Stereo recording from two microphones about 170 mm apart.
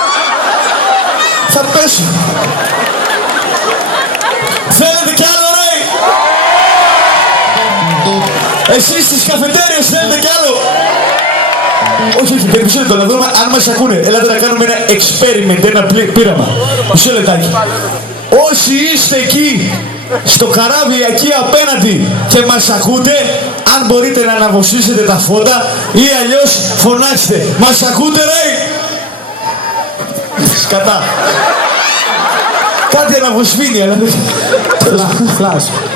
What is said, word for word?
సంతోషం. Snelle Carlo, εσείς καφετέρια, Snelle Carlo. Όχι, όχι, μισό λεπτό, να δούμε αν μας ακούνε. Ελάτε να κάνουμε ένα experiment, ένα πείραμα. Μισό λεπτάκι. Όσοι είστε εκεί, στο καράβι εκεί απέναντι και μας ακούτε, αν μπορείτε να αναβοσίσετε τα φώτα ή αλλιώς φωνάξτε. Μας ακούτε, ρε! Σκατά. Κάτι αναβοσβήνει, αλλά δεν... Φλάς.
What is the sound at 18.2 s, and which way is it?
A man's voice, 30° right (ahead or behind).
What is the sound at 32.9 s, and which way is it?
A man's voice, 30° right (ahead or behind).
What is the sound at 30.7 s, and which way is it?
A man's voice, 30° right (ahead or behind).